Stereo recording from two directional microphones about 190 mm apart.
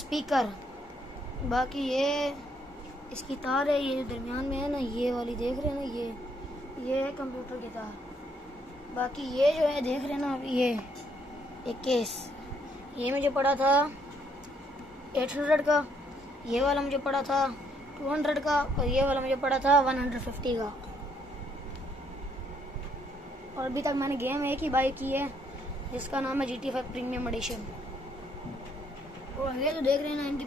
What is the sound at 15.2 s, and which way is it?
A woman's voice, 5° right (ahead or behind).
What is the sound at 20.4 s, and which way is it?
A woman's voice, 20° right (ahead or behind).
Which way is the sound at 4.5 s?
30° left (ahead or behind).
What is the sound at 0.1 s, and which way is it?
A woman's voice, centre (ahead or behind).